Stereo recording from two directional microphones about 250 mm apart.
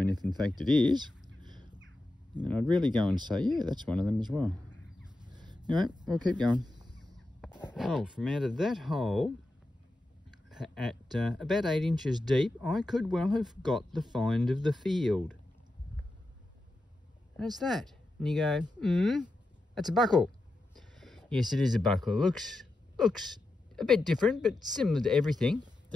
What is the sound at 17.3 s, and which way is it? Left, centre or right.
Speech, centre.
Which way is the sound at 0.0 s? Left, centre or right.
Centre.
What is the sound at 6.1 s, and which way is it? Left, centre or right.
Speech, centre.